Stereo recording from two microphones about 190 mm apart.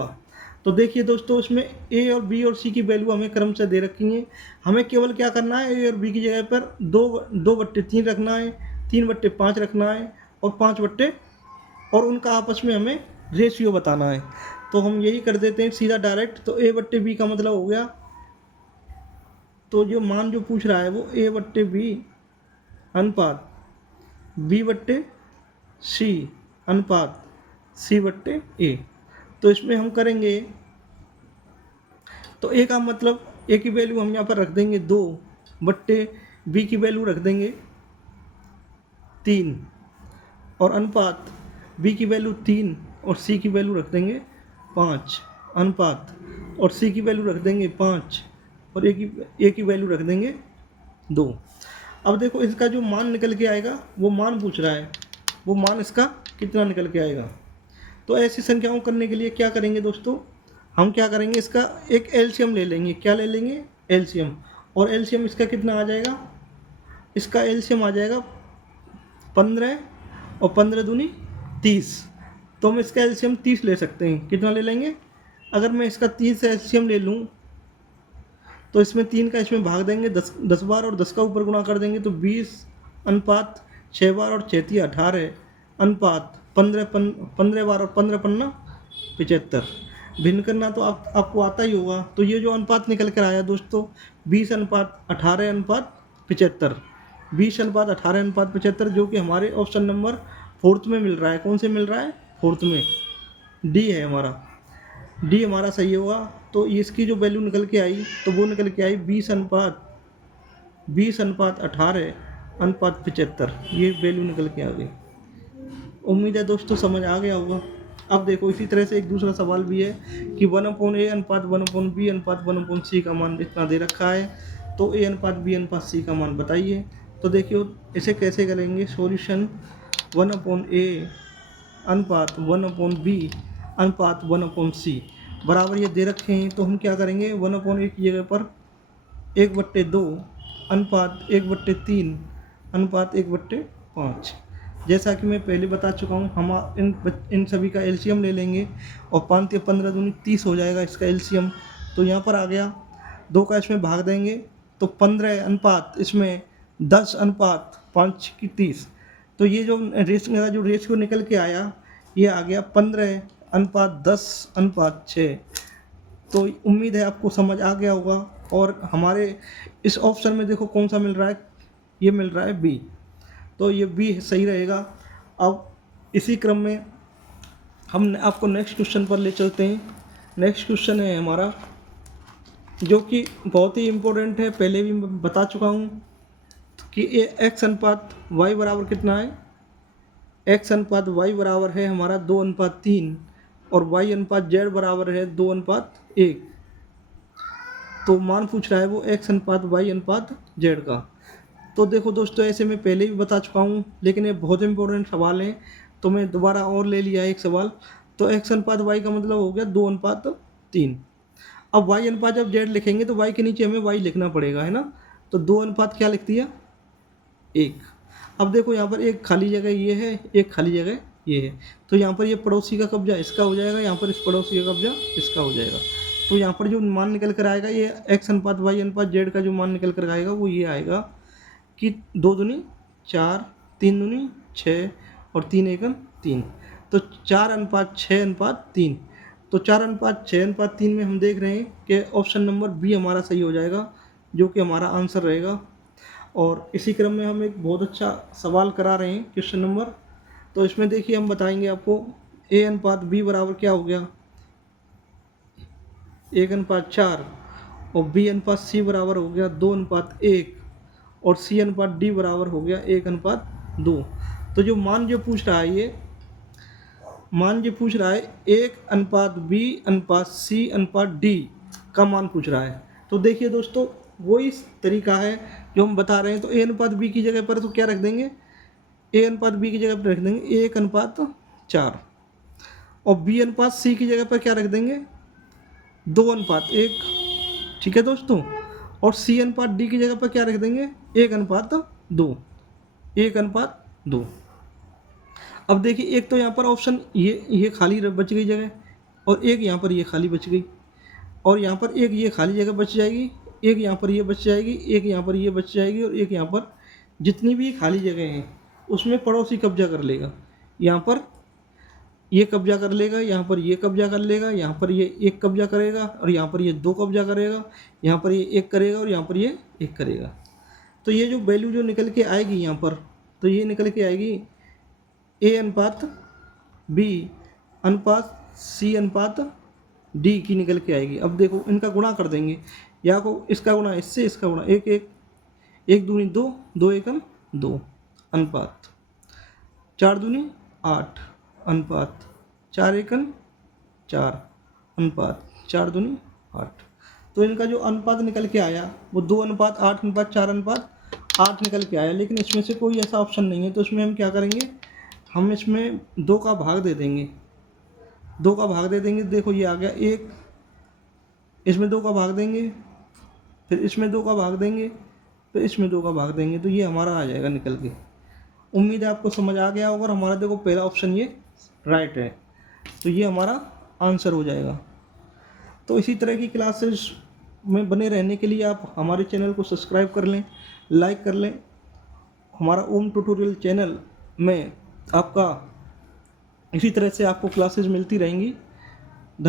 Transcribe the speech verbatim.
तो देखिए दोस्तों, उसमें ए और बी और सी की वैल्यू हमें क्रम से दे रखी है। हमें केवल क्या करना है, ए और बी की जगह पर दो दो बट्टे तीन रखना है, तीन बट्टे पाँच रखना है और पाँच बट्टे और उनका आपस में हमें रेशियो बताना है। तो हम यही कर देते हैं सीधा डायरेक्ट। तो ए बट्टे बी का मतलब हो गया, तो जो मान जो पूछ रहा है वो ए बट्टे बी अनुपात बी बट्टे सी अनुपात सी बट्टे ए। तो इसमें हम करेंगे, तो ए का मतलब ए की वैल्यू हम यहाँ पर रख देंगे दो बट्टे बी की वैल्यू रख देंगे तीन और अनुपात बी की वैल्यू तीन और सी की वैल्यू रख देंगे पाँच अनुपात और सी की वैल्यू रख देंगे पाँच और ए की ए की वैल्यू रख देंगे दो। अब देखो इसका जो मान निकल के आएगा वो मान पूछ रहा है, वो मान इसका कितना निकल के आएगा। तो ऐसी संख्याओं करने के लिए क्या करेंगे दोस्तों, हम क्या करेंगे, इसका एक एलसीएम ले लेंगे। क्या ले लेंगे, एलसीएम। और एलसीएम इसका कितना आ जाएगा, इसका एलसीएम आ जाएगा पंद्रह और पंद्रह दूनी तीस। तो हम इसका एलसीएम तीस ले सकते हैं। कितना ले लेंगे, अगर मैं इसका तीस एलसीएम ले लूँ तो इसमें तीन का इसमें भाग देंगे दस दस बार और दस का ऊपर गुणा कर देंगे तो बीस अनुपात छः बार और छः तीन अठारह अनुपात पंद्रह पन पंद्रह बार और पंद्रह पन्ना पचहत्तर। भिन्न करना तो आप आपको आता ही होगा। तो ये जो अनुपात निकल कर आया दोस्तों, बीस अनुपात अठारह अनुपात पचहत्तर, बीस अनुपात अठारह अनुपात पचहत्तर, जो कि हमारे ऑप्शन नंबर फोर्थ में मिल रहा है। कौन से मिल रहा है, फोर्थ में, डी है हमारा, डी हमारा सही होगा। तो इसकी जो वैल्यू निकल के आई तो वो निकल के आई बीस अनुपात बीस अनुपात अठारह अनुपात पचहत्तर, ये वैल्यू निकल के आ गई। उम्मीद है दोस्तों समझ आ गया होगा। अब देखो इसी तरह से एक दूसरा सवाल भी है कि वन अपॉन ए अनुपात वन अपॉन बी अनुपात वन अपॉन सी का मान इतना दे रखा है, तो ए अनुपात बी अनुपात सी का मान बताइए। तो देखिए इसे कैसे करेंगे, सॉल्यूशन वन अपॉन ए अनुपात वन अपॉन बी अनुपात वन अपॉन सी बराबर ये दे रखे हैं। तो हम क्या करेंगे, वन अपॉन ए की जगह पर एक बट्टे दो अनुपात एक बट्टे तीन अनुपात एक बट्टे पाँच। जैसा कि मैं पहले बता चुका हूँ, हम इन इन सभी का एलसीएम ले लेंगे और पाँच या पंद्रह दूनी तीस हो जाएगा इसका एलसीएम। तो यहाँ पर आ गया, दो का इसमें भाग देंगे तो पंद्रह अनुपात इसमें दस अनुपात पाँच की तीस। तो ये जो रेशियो जो रेशियो निकल के आया ये आ गया पंद्रह अनुपात दस अनुपात छः। तो उम्मीद है आपको समझ आ गया होगा। और हमारे इस ऑप्शन में देखो कौन सा मिल रहा है, ये मिल रहा है बी। तो ये बी सही रहेगा। अब इसी क्रम में हम आपको नेक्स्ट क्वेश्चन पर ले चलते हैं। नेक्स्ट क्वेश्चन है हमारा जो कि बहुत ही इम्पोर्टेंट है, पहले भी मैं बता चुका हूँ कि ये एक्स अनुपात वाई बराबर कितना है, एक्स अनुपात वाई बराबर है हमारा दो अनुपात तीन और वाई अनुपात जेड बराबर है दो अनुपात एक। तो मान पूछ रहा है वो एक्स अनुपात वाई अनुपात जेड का। तो देखो दोस्तों, ऐसे मैं पहले भी बता चुका हूँ, लेकिन ये बहुत इंपॉर्टेंट सवाल हैं, तो मैं दोबारा और ले लिया एक सवाल। तो एक्स अनुपात वाई का मतलब हो गया दो अनुपात तीन। अब वाई अनुपात जब जेड लिखेंगे तो वाई के नीचे हमें वाई लिखना पड़ेगा, है ना। तो दो अनुपात क्या लिख दिया, एक। अब देखो यहाँ पर एक खाली जगह ये है, एक खाली जगह ये है, तो यहाँ पर ये पड़ोसी का कब्जा इसका हो जाएगा, यहाँ पर इस पड़ोसी का कब्जा इसका हो जाएगा। तो यहाँ पर जो मान निकल कर आएगा, ये एक्स अनुपात वाई अनुपात जेड का जो मान निकल कर आएगा वो ये आएगा कि दो दूनी चार, तीन दूनी छः और तीन एकम तीन। तो चार अनुपात छः अनुपात तीन। तो चार अनुपात छः अनुपात तीन में हम देख रहे हैं कि ऑप्शन नंबर बी हमारा सही हो जाएगा, जो कि हमारा आंसर रहेगा। और इसी क्रम में हम एक बहुत अच्छा सवाल करा रहे हैं, क्वेश्चन नंबर। तो इसमें देखिए हम बताएंगे आपको ए अनुपात बी बराबर क्या हो गया, एक अनुपात चार, और बी अनुपात सी बराबर हो गया दो अनुपात एक, और सी अनुपात डी बराबर हो गया एक अनुपात दो। तो जो मान जो पूछ रहा है, ये मान जो पूछ रहा है एक अनुपात बी अनुपात सी अनुपात डी का मान पूछ रहा है। तो देखिए दोस्तों, वही तरीका है जो हम बता रहे हैं। तो ए अनुपात बी की जगह पर तो क्या रख देंगे, ए अनुपात बी की जगह पर रख देंगे एक अनुपात चार, और बी अनुपात सी की जगह पर क्या रख देंगे, दो अनुपात एक। ठीक है दोस्तों। और सी अनुपात डी की जगह पर क्या रख देंगे, एक अनुपात दो, एक अनुपात दो। अब देखिए, एक तो यहाँ पर ऑप्शन ये ये खाली बच गई जगह, और एक यहाँ पर ये खाली बच गई, और यहाँ पर एक ये खाली जगह बच जाएगी, एक यहाँ पर ये बच जाएगी, एक यहाँ पर ये बच जाएगी, और एक यहाँ पर। जितनी भी खाली जगह हैं उसमें पड़ोसी कब्जा कर लेगा। यहाँ पर ये कब्जा कर लेगा, यहाँ पर ये कब्जा कर लेगा, यहाँ पर ये एक कब्जा करेगा, और यहाँ पर ये दो कब्जा करेगा, यहाँ पर ये एक करेगा, और यहाँ पर ये एक करेगा। तो ये जो वैल्यू जो निकल के आएगी यहाँ पर, तो ये निकल के आएगी ए अनुपात बी अनुपात सी अनुपात डी की निकल के आएगी। अब देखो, इनका गुणा कर देंगे, या को इसका गुणा इससे, इसका गुणा एक एक, एक दूनी दो, दो एकम दो अनुपात चार दूनी आठ अनुपात चार एकम चार अनुपात चार दूनी आठ। तो इनका जो अनुपात निकल के आया वो दो अनुपात आठ अनुपात चार अनुपात आठ निकल के आया। लेकिन इसमें से कोई ऐसा ऑप्शन नहीं है, तो इसमें हम क्या करेंगे, हम इसमें दो का भाग दे देंगे, दो का भाग दे देंगे। देखो ये आ गया एक, इसमें दो का भाग देंगे, फिर इसमें दो का भाग देंगे, फिर इसमें दो का भाग देंगे, तो ये हमारा आ जाएगा निकल के। उम्मीद है आपको समझ आ गया होगा। हमारा देखो पहला ऑप्शन ये राइट है, तो ये हमारा आंसर हो जाएगा। तो इसी तरह की क्लासेस में बने रहने के लिए आप हमारे चैनल को सब्सक्राइब कर लें, लाइक कर लें। हमारा ओम ट्यूटोरियल चैनल में आपका इसी तरह से आपको क्लासेस मिलती रहेंगी।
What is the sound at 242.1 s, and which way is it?
Speech, 60° right (ahead or behind).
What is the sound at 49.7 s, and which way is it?
Speech, 45° right (ahead or behind).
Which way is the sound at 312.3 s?
55° right (ahead or behind).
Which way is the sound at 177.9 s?
35° right (ahead or behind).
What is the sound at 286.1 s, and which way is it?
Speech, 55° right (ahead or behind).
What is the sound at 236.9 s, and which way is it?
Speech, 50° right (ahead or behind).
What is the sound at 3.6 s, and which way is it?
A man's voice, 90° right.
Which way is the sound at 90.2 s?
45° right (ahead or behind).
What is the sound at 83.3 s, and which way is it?
Speech, 45° right (ahead or behind).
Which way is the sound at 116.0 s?
45° right (ahead or behind).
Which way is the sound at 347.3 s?
40° right (ahead or behind).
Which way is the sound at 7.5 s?
90° right.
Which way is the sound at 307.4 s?
40° right (ahead or behind).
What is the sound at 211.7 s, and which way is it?
A man's voice, 45° right (ahead or behind).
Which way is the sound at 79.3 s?
45° right (ahead or behind).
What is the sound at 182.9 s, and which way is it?
Speech, 35° right (ahead or behind).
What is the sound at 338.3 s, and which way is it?
Speech, 55° right (ahead or behind).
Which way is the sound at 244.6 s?
50° right (ahead or behind).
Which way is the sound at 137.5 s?
60° right (ahead or behind).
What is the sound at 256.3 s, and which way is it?
Speech, 55° right (ahead or behind).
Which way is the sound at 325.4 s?
50° right (ahead or behind).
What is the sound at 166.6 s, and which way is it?
Speech, 55° right (ahead or behind).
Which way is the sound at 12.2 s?
45° right (ahead or behind).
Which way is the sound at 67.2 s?
45° right (ahead or behind).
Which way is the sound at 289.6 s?
60° right (ahead or behind).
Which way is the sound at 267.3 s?
45° right (ahead or behind).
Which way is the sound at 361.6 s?
50° right (ahead or behind).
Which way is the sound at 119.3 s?
60° right (ahead or behind).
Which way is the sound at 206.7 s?
50° right (ahead or behind).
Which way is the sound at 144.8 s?
45° right (ahead or behind).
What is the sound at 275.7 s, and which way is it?
A man's voice, 65° right (ahead or behind).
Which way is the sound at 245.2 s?
60° right (ahead or behind).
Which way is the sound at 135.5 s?
45° right (ahead or behind).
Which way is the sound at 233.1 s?
50° right (ahead or behind).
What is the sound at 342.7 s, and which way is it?
Speech, 45° right (ahead or behind).